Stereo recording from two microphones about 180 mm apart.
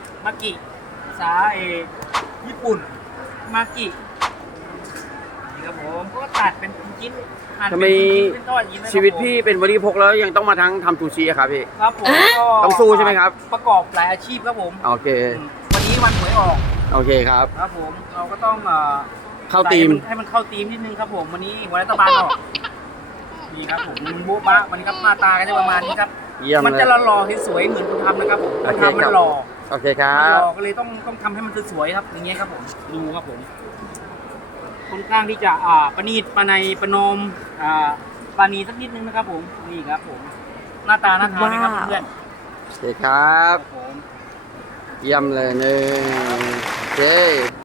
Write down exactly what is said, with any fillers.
มากิภาษาเอญี่ปุ่นมากินี่ครับผมก็ตัดเป็นชิ้นหั่นเป็นชิ้นเป็นทอดอย่างนี้ชีวิตพี่เป็นบริโภคแล้วยังต้องมาทั้งทำซูชิครับพี่ครับผมต้องสู้ใช่ไหมครับประกอบหลายอาชีพครับผมโอเควันนี้วันหวยออกโอเคครับครับผมเราก็ต้องเข้าทีมให้มันเข้าทีมนิดนึงครับผมวันนี้วันรัฐบาลออกนี่ครับผมโบ๊ะบ้าวันนี้ครับหน้าตาก็จะประมาณนี้ครับมันจะหล่อๆสวยๆเหมือนคุณทำนะครับผมคุณทำมันหล่อโอเคครับหล่อก็เลยต้องต้องทำให้มันสวยๆครับอย่างเงี้ยครับผมดูครับผมค่อนข้างที่จะอ่าประณีตประในประนมอ่าปานีสักนิดนึงนะครับผมนี่ครับผมหน้าตาหน้าทานนะครับเพื่อนโอเคครับเยี่ยมเลยหนึ่งโอเค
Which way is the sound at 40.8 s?
20° left (ahead or behind).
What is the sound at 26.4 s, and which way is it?
Speech, 15° right (ahead or behind).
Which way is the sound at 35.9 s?
65° left (ahead or behind).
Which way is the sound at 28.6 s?
15° right (ahead or behind).